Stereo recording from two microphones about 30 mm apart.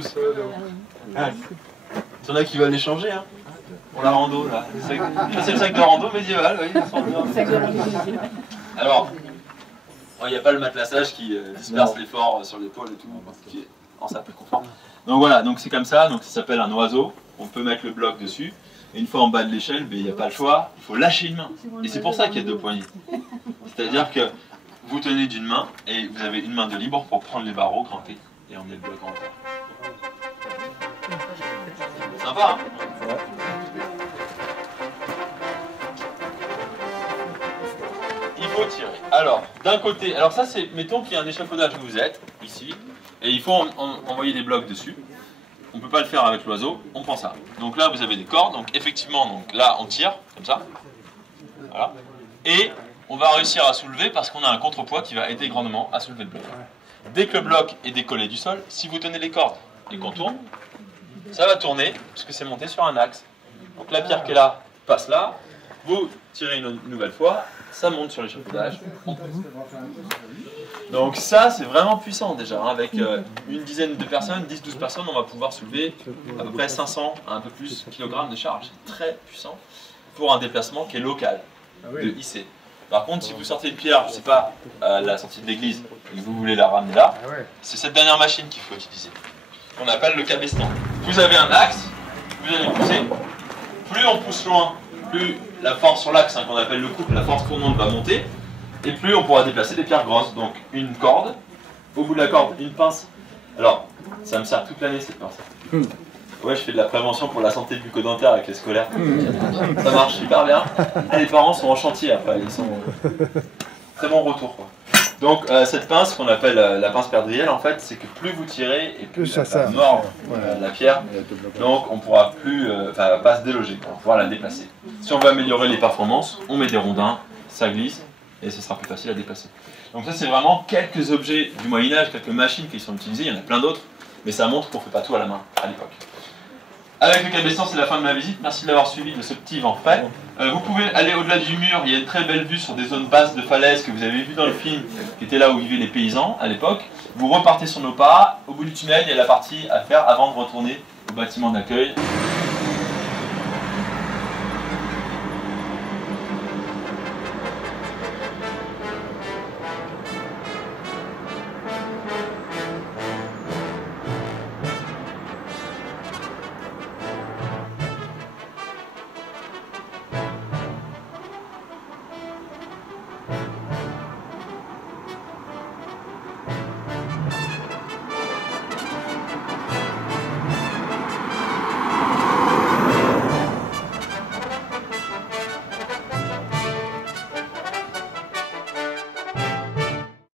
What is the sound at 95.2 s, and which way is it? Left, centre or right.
Speech, left.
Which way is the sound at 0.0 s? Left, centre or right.
Centre.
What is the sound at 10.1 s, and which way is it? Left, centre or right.
Speech, centre.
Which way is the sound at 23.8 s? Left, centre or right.
Centre.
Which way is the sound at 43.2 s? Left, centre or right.
Centre.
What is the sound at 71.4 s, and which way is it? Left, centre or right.
A man's voice, centre.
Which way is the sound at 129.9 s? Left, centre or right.
Centre.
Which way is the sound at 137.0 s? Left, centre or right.
Centre.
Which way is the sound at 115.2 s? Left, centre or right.
Left.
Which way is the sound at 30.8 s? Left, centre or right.
Centre.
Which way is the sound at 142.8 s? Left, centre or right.
Centre.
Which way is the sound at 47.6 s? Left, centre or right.
Centre.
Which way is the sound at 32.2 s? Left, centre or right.
Centre.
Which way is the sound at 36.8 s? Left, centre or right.
Centre.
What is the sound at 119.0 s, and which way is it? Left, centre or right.
A man's voice, left.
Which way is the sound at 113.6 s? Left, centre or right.
Left.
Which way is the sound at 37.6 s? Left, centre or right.
Centre.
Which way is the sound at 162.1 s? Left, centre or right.
Centre.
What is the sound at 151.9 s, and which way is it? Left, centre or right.
Vehicle, centre.